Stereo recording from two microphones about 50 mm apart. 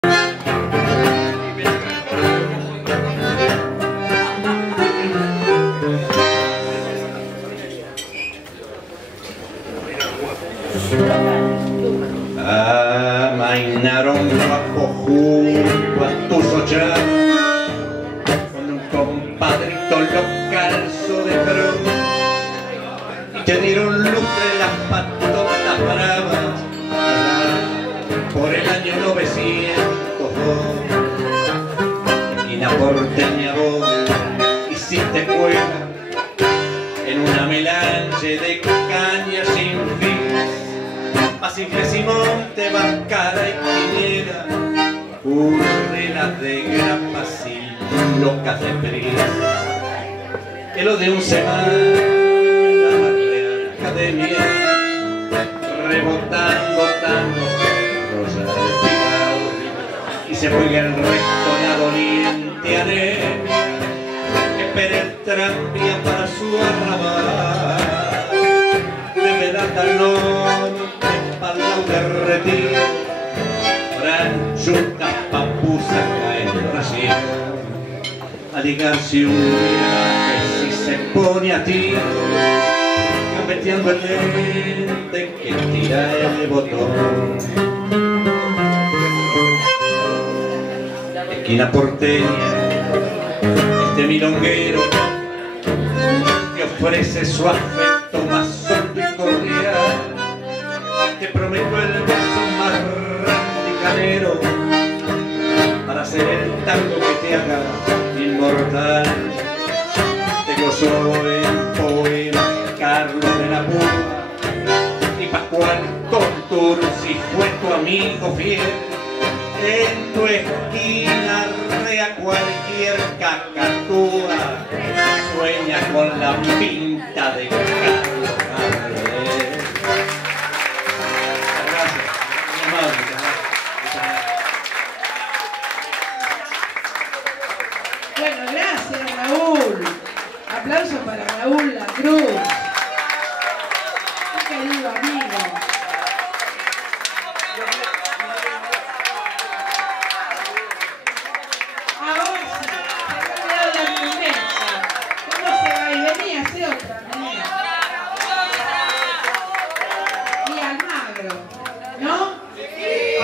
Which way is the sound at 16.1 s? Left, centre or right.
Centre.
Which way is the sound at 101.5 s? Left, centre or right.
Centre.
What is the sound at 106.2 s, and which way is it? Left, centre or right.
Music, centre.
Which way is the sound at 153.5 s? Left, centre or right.
Centre.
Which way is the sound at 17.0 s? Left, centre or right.
Centre.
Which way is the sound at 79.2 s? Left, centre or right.
Centre.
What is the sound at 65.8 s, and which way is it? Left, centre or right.
Music, centre.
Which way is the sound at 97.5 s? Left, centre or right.
Centre.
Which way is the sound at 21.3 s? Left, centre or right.
Centre.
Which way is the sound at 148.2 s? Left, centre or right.
Centre.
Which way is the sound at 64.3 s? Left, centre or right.
Centre.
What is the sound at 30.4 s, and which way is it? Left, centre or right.
Music, centre.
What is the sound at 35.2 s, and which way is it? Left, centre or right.
Music, centre.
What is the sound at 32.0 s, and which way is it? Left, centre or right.
Music, centre.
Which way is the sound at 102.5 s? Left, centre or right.
Centre.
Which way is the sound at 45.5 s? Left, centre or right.
Centre.